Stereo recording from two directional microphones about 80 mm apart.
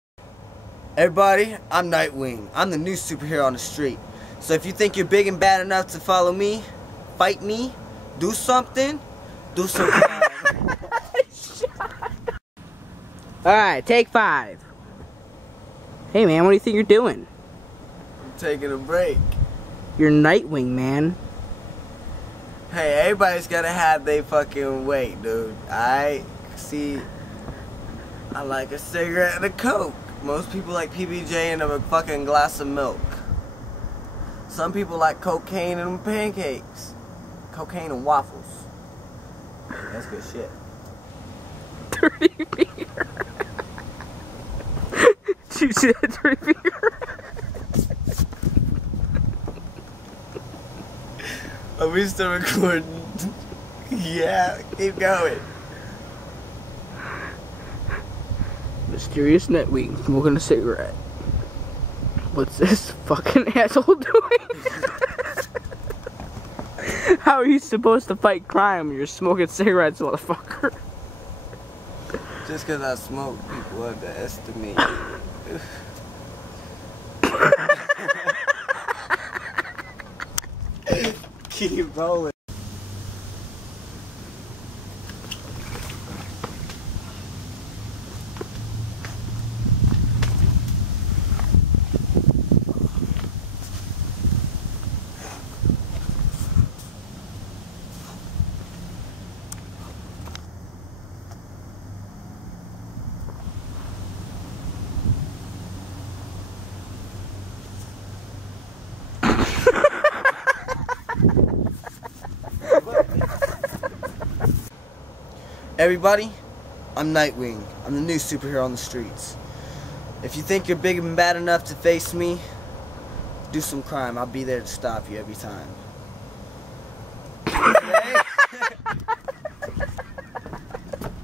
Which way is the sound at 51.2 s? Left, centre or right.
Centre.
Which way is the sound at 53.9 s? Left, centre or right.
Centre.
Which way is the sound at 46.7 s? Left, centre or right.
Centre.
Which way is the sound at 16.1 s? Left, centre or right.
Centre.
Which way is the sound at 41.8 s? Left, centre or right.
Centre.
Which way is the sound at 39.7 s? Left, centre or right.
Centre.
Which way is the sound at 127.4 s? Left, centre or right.
Centre.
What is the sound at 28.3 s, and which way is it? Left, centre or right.
Speech, centre.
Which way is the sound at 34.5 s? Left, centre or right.
Centre.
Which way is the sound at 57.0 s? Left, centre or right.
Centre.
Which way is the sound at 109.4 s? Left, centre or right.
Centre.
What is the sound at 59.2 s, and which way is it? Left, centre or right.
Speech, centre.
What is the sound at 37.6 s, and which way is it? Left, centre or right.
Speech, centre.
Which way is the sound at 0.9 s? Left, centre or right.
Centre.